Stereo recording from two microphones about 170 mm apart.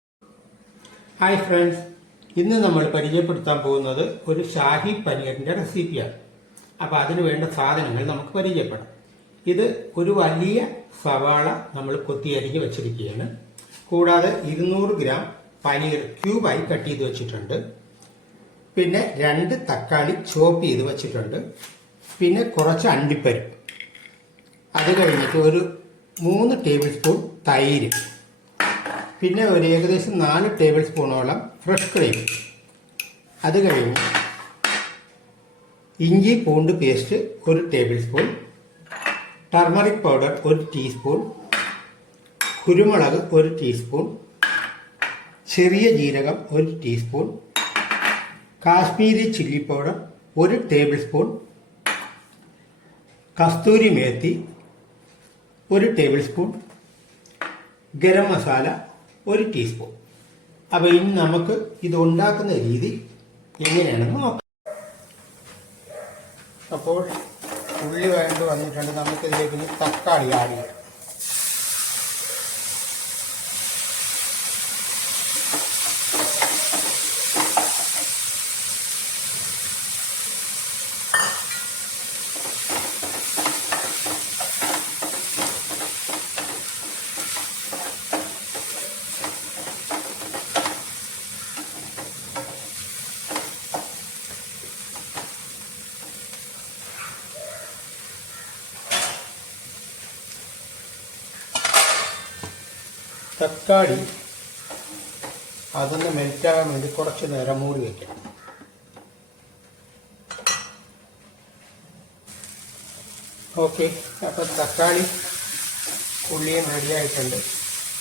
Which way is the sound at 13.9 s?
45° left (ahead or behind).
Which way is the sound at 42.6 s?
60° left (ahead or behind).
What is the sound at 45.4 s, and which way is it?
Speech, 50° left (ahead or behind).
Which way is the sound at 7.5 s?
35° left (ahead or behind).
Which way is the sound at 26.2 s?
55° left (ahead or behind).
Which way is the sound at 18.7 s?
55° left (ahead or behind).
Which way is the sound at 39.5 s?
50° left (ahead or behind).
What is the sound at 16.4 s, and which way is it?
Speech, 45° left (ahead or behind).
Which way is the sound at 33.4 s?
60° left (ahead or behind).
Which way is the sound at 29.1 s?
50° left (ahead or behind).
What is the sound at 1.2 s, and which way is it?
Speech, 40° left (ahead or behind).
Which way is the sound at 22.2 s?
60° left (ahead or behind).